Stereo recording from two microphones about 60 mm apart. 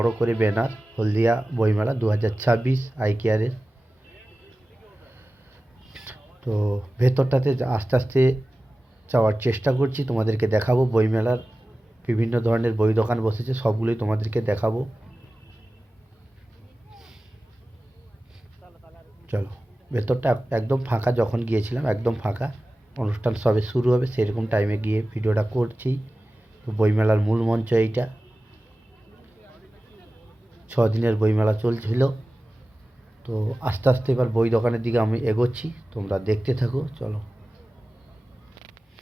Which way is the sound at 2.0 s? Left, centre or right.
Right.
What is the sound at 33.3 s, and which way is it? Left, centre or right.
Speech, right.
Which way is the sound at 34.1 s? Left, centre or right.
Centre.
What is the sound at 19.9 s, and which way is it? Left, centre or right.
Speech, right.